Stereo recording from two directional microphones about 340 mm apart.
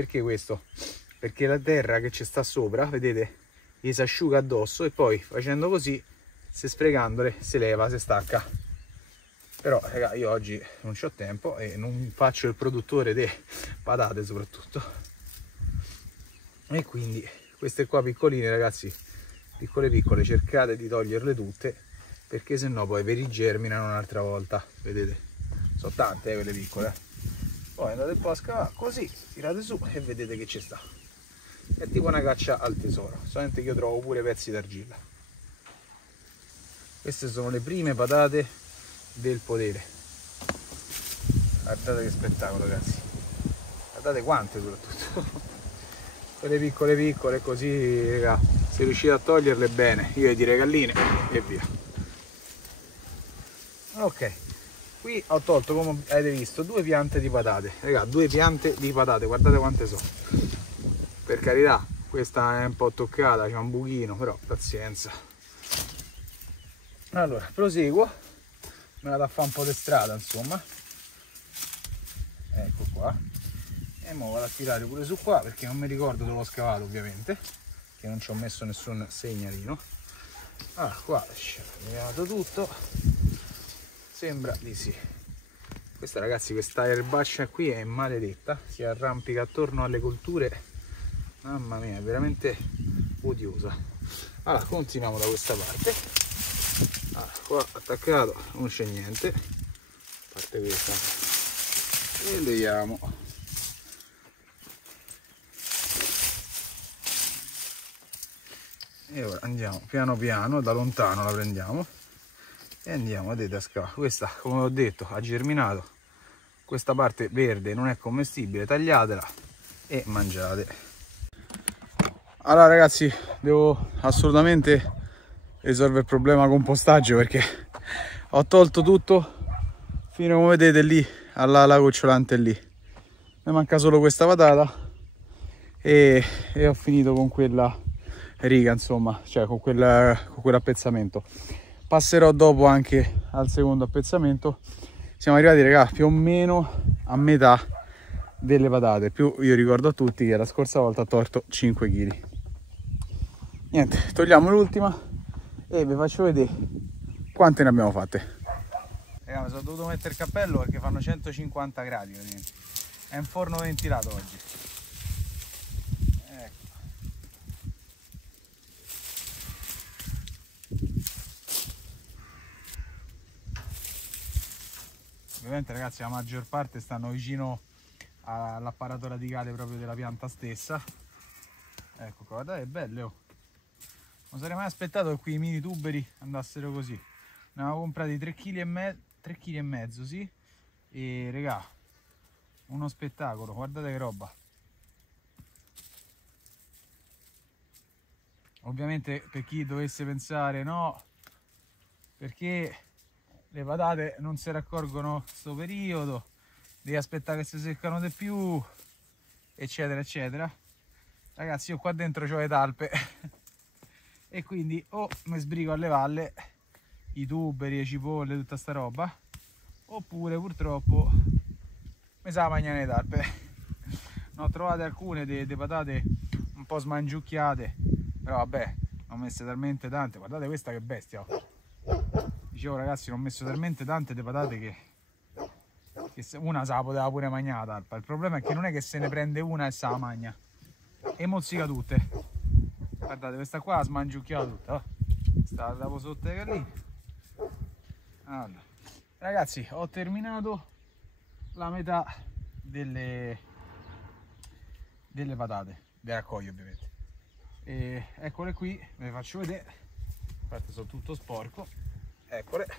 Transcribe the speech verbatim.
Perché questo? Perché la terra che ci sta sopra, vedete, gli si asciuga addosso e poi facendo così, se sfregandole, si leva, si stacca. Però raga, io oggi non c'ho tempo e non faccio il produttore di patate soprattutto, e quindi queste qua piccoline, ragazzi, piccole piccole, cercate di toglierle tutte, perché sennò poi vi rigerminano un'altra volta. Vedete, sono tante eh, quelle piccole. Poi andate un po' a scavare così, tirate su e vedete che ci sta. È tipo una caccia al tesoro, solamente che io trovo pure pezzi d'argilla. Queste sono le prime patate del podere. Guardate che spettacolo, ragazzi, guardate quante soprattutto. Quelle piccole piccole così, raga, se riuscite a toglierle bene, io le direi galline e via. Ok, qui ho tolto, come avete visto, due piante di patate, raga, due piante di patate, guardate quante sono. Per carità, questa è un po' toccata, c'è un buchino, però pazienza. Allora, proseguo, me la da fare un po' di strada, insomma. Ecco qua. E ora vado a tirare pure su qua, perché non mi ricordo dove l'ho scavato, ovviamente, che non ci ho messo nessun segnalino. Allora, qua ho levato tutto, sembra di sì. Questa, ragazzi, questa erbaccia qui è maledetta, si arrampica attorno alle colture, mamma mia, è veramente odiosa. Allora, continuiamo da questa parte. Allora, qua attaccato non c'è niente, a parte questa, e vediamo. E ora andiamo piano piano, da lontano la prendiamo e andiamo, vedete, a scavare. Questa, come ho detto, ha germinato. Questa parte verde non è commestibile, tagliatela e mangiate. Allora, ragazzi, devo assolutamente risolvere il problema compostaggio, perché ho tolto tutto fino, come vedete, lì alla la gocciolante lì. Mi manca solo questa patata e, e ho finito con quella riga, insomma, cioè con, quella, con quell'appezzamento. Passerò dopo anche al secondo appezzamento. Siamo arrivati, raga, più o meno a metà delle patate, più io ricordo a tutti che la scorsa volta ho tolto cinque chili. Niente, togliamo l'ultima e vi faccio vedere quante ne abbiamo fatte. Raga, mi sono dovuto mettere il cappello perché fanno centocinquanta gradi, praticamente. È un forno ventilato oggi. Ovviamente, ragazzi, la maggior parte stanno vicino all'apparato radicale proprio della pianta stessa. Ecco qua, dai, è bello. Oh. Non sarei mai aspettato che qui i mini tuberi andassero così. Ne avevo comprati tre virgola cinque chili, sì. E regà, uno spettacolo, guardate che roba. Ovviamente, per chi dovesse pensare no, perché le patate non si raccolgono in questo periodo, devi aspettare che si seccano di più, eccetera eccetera. Ragazzi, io qua dentro ho le talpe e quindi o mi sbrigo a levarle i tuberi, le cipolle, tutta sta roba, oppure purtroppo mi sa mangiare le talpe. Ne ho trovate alcune delle patate un po' smangiucchiate, però vabbè, ne ho messe talmente tante. Guardate questa che bestia. Dicevo, ragazzi, ne ho messo talmente tante di patate che, che una se la poteva pure mangiare la talpa. Il problema è che non è che se ne prende una e se la mangia e mozzica tutte. Guardate, questa qua ha smangiucchiato tutta. Sta dopo sotto le galline. Allora, ragazzi, ho terminato la metà delle, delle patate, le raccoglio ovviamente. E eccole qui, ve le faccio vedere. Aspetta, sono tutto sporco. Eccole,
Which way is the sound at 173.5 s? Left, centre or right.
Centre.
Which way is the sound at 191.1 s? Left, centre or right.
Centre.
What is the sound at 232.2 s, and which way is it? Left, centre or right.
Dog, centre.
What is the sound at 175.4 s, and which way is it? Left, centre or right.
Speech, centre.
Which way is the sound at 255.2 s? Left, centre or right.
Centre.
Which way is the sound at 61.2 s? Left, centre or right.
Centre.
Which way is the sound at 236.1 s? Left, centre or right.
Centre.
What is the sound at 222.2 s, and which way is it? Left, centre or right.
Speech, centre.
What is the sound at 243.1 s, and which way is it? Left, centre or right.
Speech, centre.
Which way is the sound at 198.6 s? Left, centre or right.
Centre.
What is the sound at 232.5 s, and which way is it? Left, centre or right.
Speech, centre.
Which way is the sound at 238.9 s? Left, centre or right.
Centre.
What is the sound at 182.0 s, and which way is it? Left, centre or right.
Speech, centre.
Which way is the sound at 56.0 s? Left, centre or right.
Centre.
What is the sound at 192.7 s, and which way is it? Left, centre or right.
Speech, centre.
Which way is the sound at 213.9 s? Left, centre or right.
Centre.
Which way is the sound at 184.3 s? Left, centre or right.
Centre.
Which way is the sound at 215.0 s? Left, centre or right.
Centre.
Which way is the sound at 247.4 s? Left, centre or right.
Centre.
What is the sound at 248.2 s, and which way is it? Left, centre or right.
Speech, centre.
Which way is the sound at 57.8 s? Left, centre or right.
Centre.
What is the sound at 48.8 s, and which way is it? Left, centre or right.
Speech, centre.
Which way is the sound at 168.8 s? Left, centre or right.
Centre.